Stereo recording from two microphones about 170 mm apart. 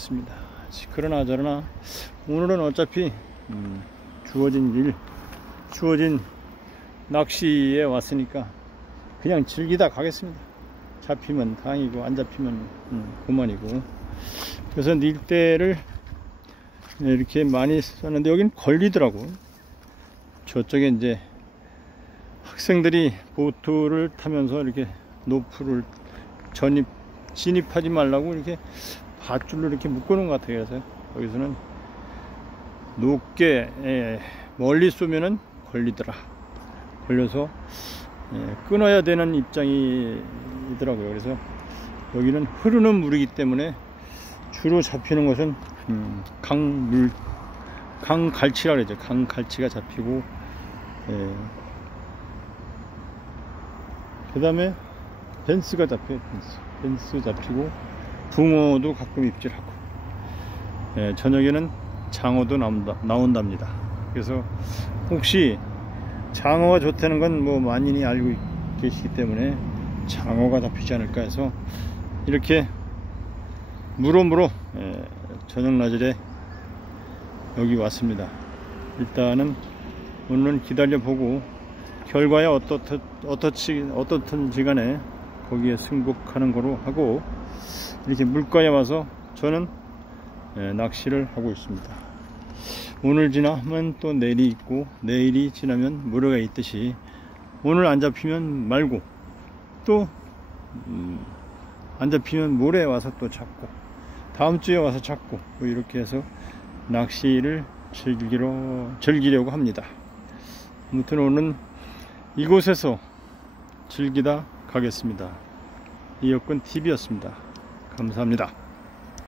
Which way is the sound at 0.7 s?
Centre (ahead or behind).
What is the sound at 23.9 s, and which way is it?
Speech, 10° right (ahead or behind).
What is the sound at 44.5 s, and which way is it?
Speech, 20° left (ahead or behind).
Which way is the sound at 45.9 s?
5° left (ahead or behind).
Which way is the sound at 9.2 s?
25° right (ahead or behind).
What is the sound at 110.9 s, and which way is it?
Speech, 10° left (ahead or behind).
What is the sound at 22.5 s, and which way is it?
Speech, centre (ahead or behind).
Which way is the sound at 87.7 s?
20° left (ahead or behind).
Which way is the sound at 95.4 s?
5° right (ahead or behind).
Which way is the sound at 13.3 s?
5° right (ahead or behind).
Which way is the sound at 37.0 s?
10° left (ahead or behind).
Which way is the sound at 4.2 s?
20° right (ahead or behind).